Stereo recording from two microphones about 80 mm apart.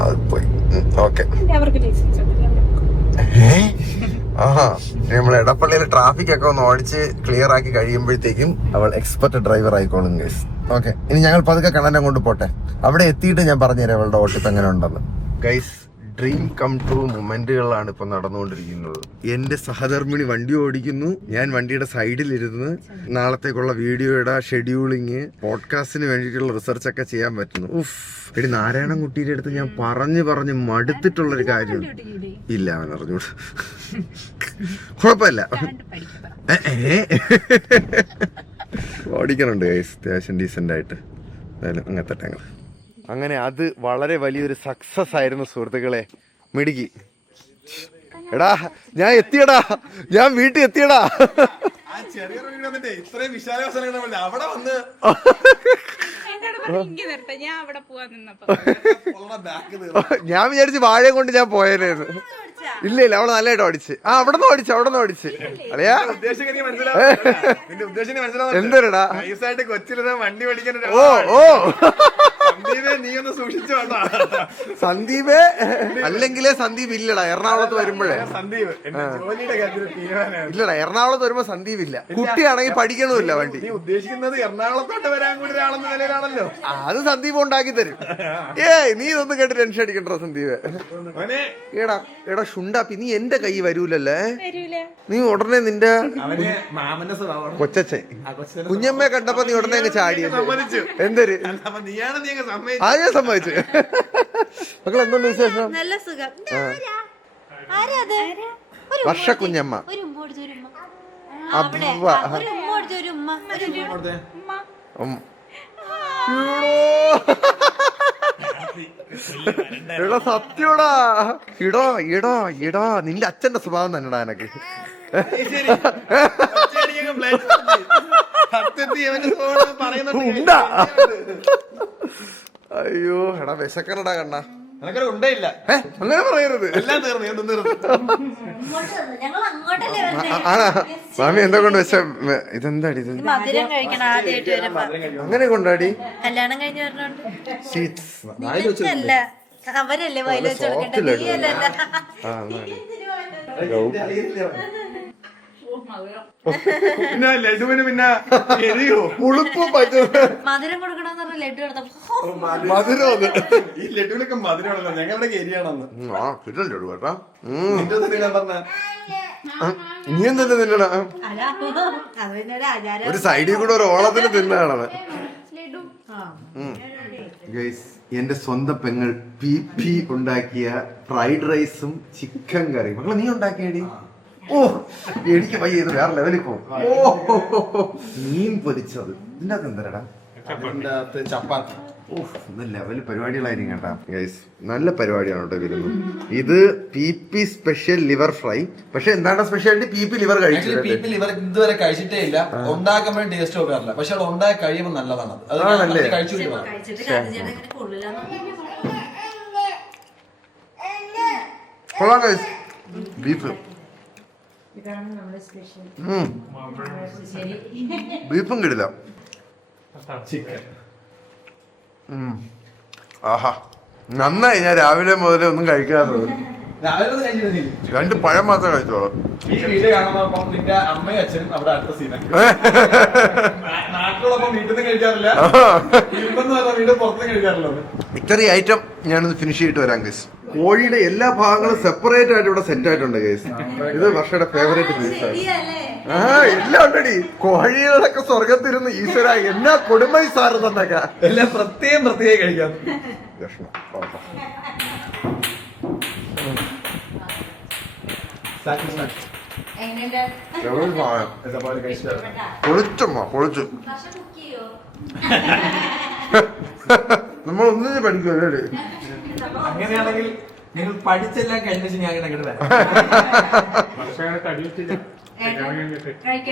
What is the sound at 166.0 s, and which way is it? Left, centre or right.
A man's voice, centre.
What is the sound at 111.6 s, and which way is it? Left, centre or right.
A woman's voice, right.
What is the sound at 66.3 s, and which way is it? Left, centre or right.
A man's voice, left.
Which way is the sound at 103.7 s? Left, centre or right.
Centre.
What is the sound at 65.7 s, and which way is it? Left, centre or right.
A man's voice, centre.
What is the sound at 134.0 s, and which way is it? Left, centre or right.
Speech, centre.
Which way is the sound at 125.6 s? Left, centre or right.
Right.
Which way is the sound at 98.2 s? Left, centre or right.
Right.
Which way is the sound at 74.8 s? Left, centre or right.
Left.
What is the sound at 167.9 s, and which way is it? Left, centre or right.
A man's voice, right.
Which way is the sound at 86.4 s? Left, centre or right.
Centre.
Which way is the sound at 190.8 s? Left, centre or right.
Centre.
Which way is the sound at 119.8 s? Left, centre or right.
Centre.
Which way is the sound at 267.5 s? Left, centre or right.
Centre.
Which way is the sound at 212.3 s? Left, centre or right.
Centre.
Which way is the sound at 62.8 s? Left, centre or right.
Right.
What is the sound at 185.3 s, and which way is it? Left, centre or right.
Speech, centre.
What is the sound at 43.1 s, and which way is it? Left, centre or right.
Speech, right.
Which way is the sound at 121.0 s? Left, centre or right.
Left.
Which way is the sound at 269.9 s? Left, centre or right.
Centre.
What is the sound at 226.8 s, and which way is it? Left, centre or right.
A man's voice, centre.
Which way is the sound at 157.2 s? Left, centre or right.
Left.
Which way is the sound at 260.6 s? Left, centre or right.
Centre.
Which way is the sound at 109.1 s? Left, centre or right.
Centre.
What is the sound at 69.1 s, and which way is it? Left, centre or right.
A man's voice, centre.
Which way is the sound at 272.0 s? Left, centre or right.
Centre.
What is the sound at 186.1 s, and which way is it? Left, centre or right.
A man's voice, centre.